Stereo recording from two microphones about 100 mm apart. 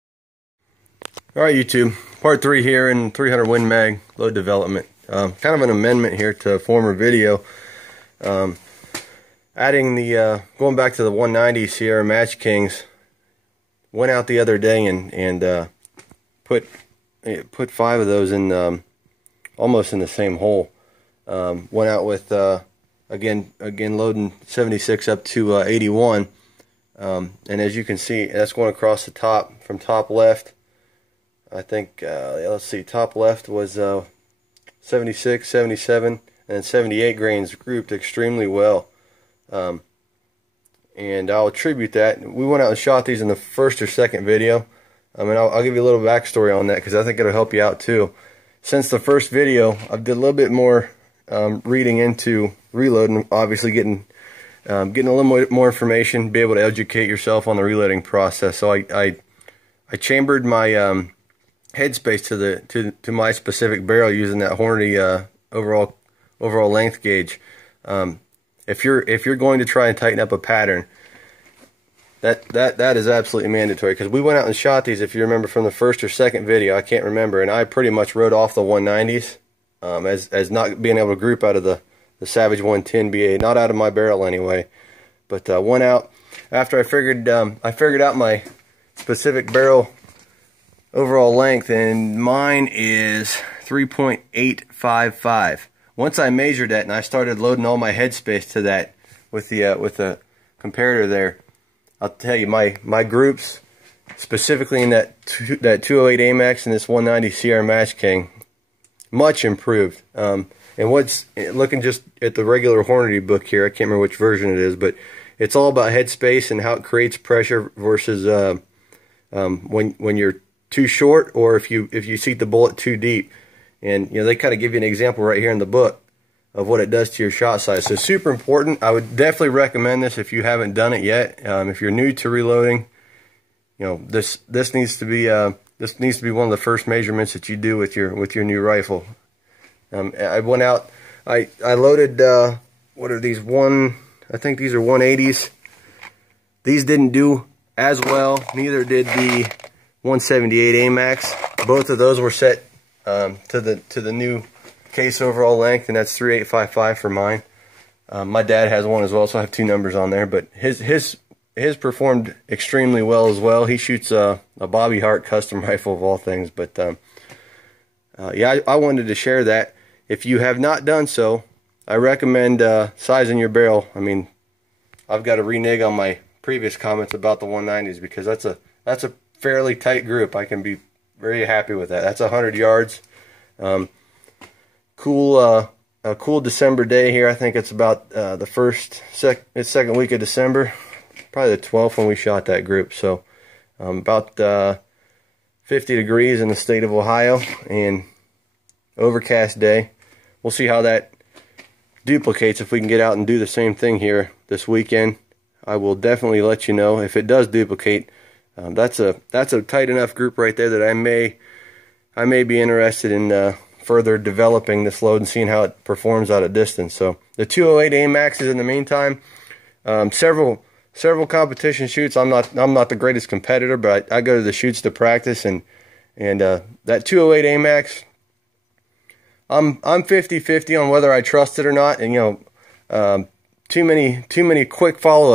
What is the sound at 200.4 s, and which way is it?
Speech, 15° left (ahead or behind).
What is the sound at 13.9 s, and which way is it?
Speech, 5° left (ahead or behind).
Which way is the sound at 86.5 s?
25° left (ahead or behind).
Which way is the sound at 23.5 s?
5° left (ahead or behind).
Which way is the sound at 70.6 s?
15° left (ahead or behind).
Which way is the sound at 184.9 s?
15° left (ahead or behind).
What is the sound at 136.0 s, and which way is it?
Speech, 20° left (ahead or behind).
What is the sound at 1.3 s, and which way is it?
Speech, 20° left (ahead or behind).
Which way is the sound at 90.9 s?
20° left (ahead or behind).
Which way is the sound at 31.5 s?
Centre (ahead or behind).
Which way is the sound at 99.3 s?
25° left (ahead or behind).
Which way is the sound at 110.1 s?
20° left (ahead or behind).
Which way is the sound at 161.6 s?
Centre (ahead or behind).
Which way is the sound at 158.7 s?
15° left (ahead or behind).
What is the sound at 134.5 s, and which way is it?
Speech, 30° left (ahead or behind).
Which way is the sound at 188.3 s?
20° left (ahead or behind).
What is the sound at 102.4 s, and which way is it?
Speech, 35° left (ahead or behind).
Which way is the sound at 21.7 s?
Centre (ahead or behind).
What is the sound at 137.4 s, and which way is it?
Speech, 30° left (ahead or behind).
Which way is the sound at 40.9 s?
Centre (ahead or behind).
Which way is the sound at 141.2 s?
15° left (ahead or behind).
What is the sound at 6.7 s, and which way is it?
Speech, 30° left (ahead or behind).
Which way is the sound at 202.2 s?
10° left (ahead or behind).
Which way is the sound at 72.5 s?
20° left (ahead or behind).